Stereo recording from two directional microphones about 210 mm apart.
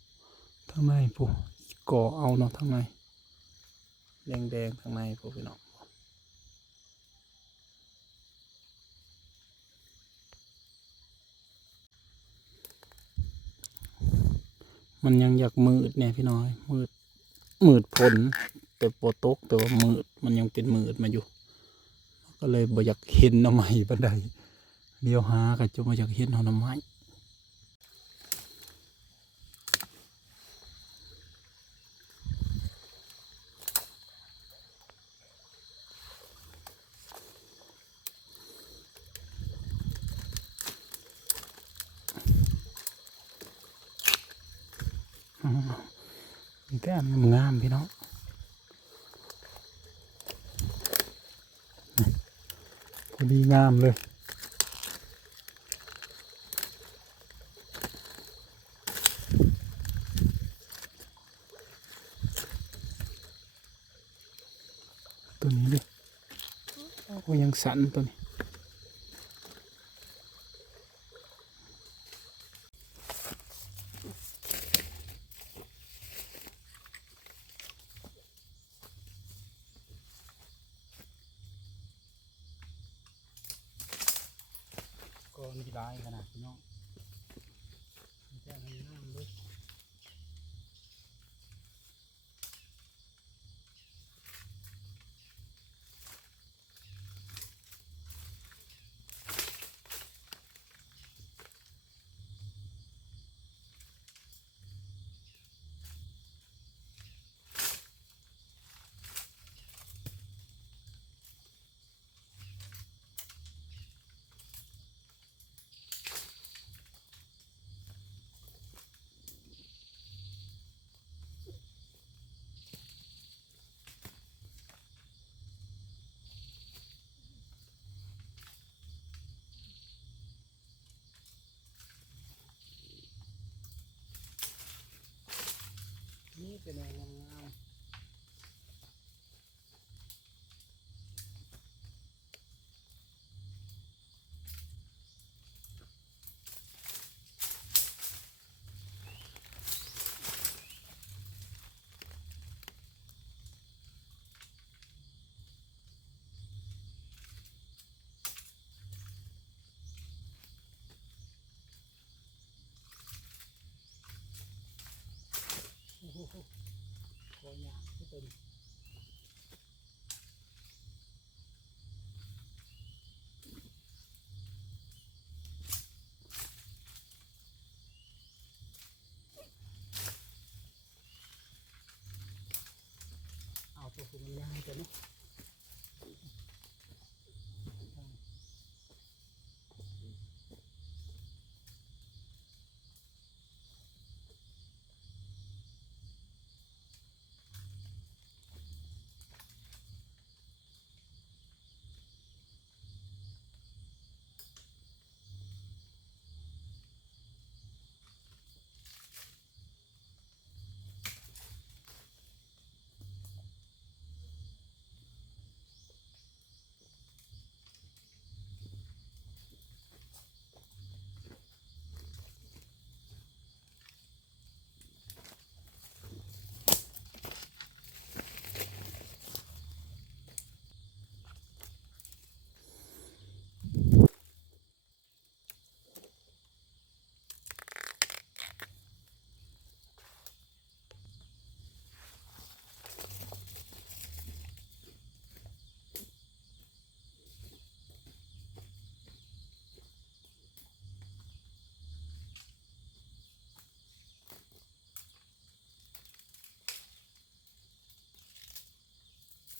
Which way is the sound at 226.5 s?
25° left (ahead or behind).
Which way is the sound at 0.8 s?
Centre (ahead or behind).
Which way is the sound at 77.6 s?
20° left (ahead or behind).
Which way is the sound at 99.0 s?
Centre (ahead or behind).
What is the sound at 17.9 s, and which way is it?
Speech, 5° right (ahead or behind).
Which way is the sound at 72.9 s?
5° left (ahead or behind).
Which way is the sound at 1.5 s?
10° right (ahead or behind).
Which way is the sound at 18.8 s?
15° right (ahead or behind).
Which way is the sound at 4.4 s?
15° right (ahead or behind).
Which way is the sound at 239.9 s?
Centre (ahead or behind).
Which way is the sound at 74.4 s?
40° left (ahead or behind).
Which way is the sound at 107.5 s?
Centre (ahead or behind).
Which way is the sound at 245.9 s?
55° left (ahead or behind).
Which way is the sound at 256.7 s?
10° left (ahead or behind).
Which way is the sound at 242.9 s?
30° left (ahead or behind).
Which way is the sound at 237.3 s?
5° right (ahead or behind).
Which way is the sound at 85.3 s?
Centre (ahead or behind).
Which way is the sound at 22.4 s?
25° right (ahead or behind).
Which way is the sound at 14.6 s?
20° right (ahead or behind).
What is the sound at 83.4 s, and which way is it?
Typing, 5° right (ahead or behind).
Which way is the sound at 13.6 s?
20° right (ahead or behind).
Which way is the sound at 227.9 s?
40° left (ahead or behind).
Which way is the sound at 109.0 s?
Centre (ahead or behind).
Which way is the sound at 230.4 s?
45° left (ahead or behind).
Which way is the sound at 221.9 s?
15° left (ahead or behind).